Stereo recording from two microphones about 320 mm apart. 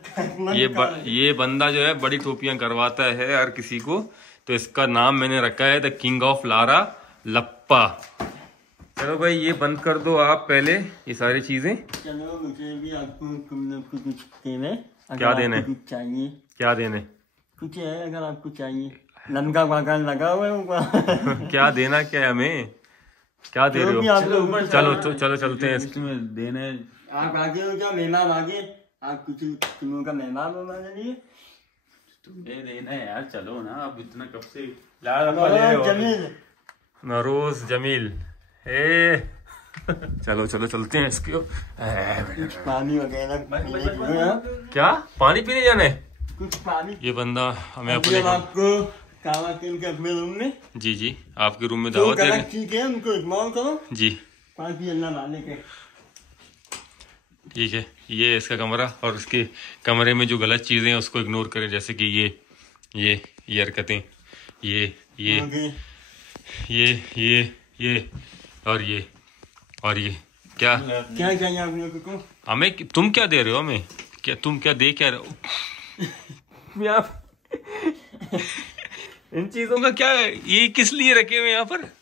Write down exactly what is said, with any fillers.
ये ब, ये बंदा जो है बड़ी टोपियां करवाता है हर किसी को, तो इसका नाम मैंने रखा है द किंग ऑफ लारा लप्पा। चलो भाई ये बंद कर दो आप पहले ये सारी चीजें। चलो मुझे भी आपको कुछ देने, क्या देने चाहिए, क्या देने कुछ है अगर आपको चाहिए। नंगा बागान लगा हुआ है क्या देना, क्या है हमें, क्या दे रहे हो? चलो चलो तो, चलो चलते हैं इसमें देने। आप आगे हो क्या, मेहमान आगे, आप कुछ तुम का मेहमान हो हमारे लिए, तुम्हें देना है यार। चलो ना आप इतना कब से जमील नरोज जमील ए चलो चलो चलते हैं इसके। पानी वगैरह क्या, पानी पीने जाना है कुछ पानी। ये बंदा हमें अपने आपको के अपने रूम में, जी जी आपके रूम में दावत है, ठीक है उनको इग्नोर करो जी, पानी अल्लाह माने के, ठीक है। ये इसका कमरा और इसके कमरे में जो गलत चीजें हैं उसको इग्नोर करें, जैसे कि ये ये ये हरकतें, ये ये ये ये ये और ये और ये क्या क्या चाहिए आप लोगों को? हमें तुम क्या दे रहे हो हमें, क्या तुम क्या दे क्या रहे हो? आप इन चीजों का क्या, ये किस लिए रखे हुए यहाँ पर?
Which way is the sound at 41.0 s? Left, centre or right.
Centre.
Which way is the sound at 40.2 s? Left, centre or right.
Centre.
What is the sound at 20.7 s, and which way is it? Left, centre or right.
A man's voice, centre.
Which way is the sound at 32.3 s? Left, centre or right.
Left.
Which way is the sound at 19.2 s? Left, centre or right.
Centre.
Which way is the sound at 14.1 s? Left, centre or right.
Centre.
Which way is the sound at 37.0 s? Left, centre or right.
Centre.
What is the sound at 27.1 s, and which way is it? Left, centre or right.
A man's voice, right.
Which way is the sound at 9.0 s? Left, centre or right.
Centre.